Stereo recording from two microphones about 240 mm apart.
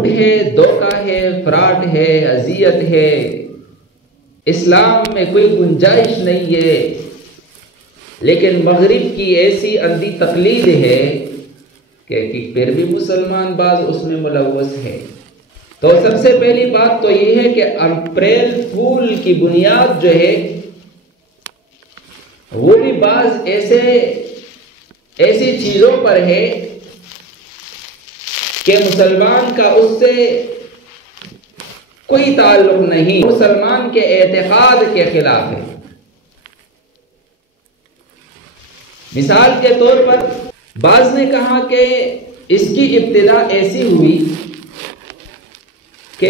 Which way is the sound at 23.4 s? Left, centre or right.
Left.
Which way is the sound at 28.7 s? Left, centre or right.
Left.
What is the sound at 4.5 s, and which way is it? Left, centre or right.
A man's voice, left.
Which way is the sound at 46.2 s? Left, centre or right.
Left.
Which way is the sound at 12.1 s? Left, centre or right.
Left.